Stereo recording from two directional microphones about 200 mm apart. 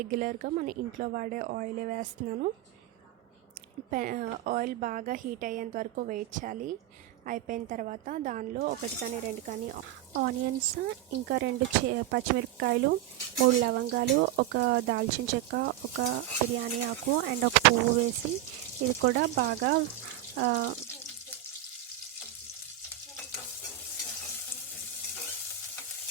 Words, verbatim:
రెగ్యులర్గా మన ఇంట్లో వాడే ఆయిల్ వేస్తున్నాను. ఆయిల్ బాగా హీట్ అయ్యేంత వరకు వెయిట్ చేయాలి. అయిపోయిన తర్వాత దానిలో ఒకటి కానీ రెండు కానీ ఆనియన్స్, ఇంకా రెండు పచ్చిమిరపకాయలు, మూడు లవంగాలు, ఒక దాల్చిన చెక్క, ఒక బిర్యానీ ఆకు అండ్ ఒక పువ్వు వేసి ఇది కూడా బాగా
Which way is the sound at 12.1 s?
50° right (ahead or behind).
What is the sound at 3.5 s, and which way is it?
Speech, 40° right (ahead or behind).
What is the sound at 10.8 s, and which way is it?
Speech, 55° right (ahead or behind).